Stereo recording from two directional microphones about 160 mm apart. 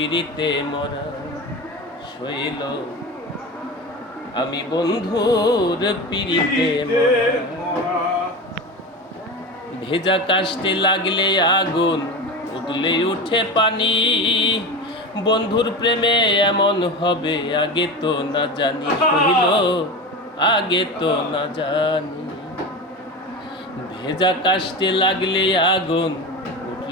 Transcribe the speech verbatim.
পিরিতে মরা শৈল আমি বন্ধুর পিরিতে মরা ভেজা কাষ্টে লাগলে আগুন উতলে উঠে পানি বন্ধুর প্রেমে এমন হবে আগে তো না জানি কহিল আগে তো না জানি ভেজা কাষ্টে লাগলে আগুন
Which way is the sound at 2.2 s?
30° left (ahead or behind).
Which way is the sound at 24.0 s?
30° left (ahead or behind).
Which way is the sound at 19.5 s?
30° left (ahead or behind).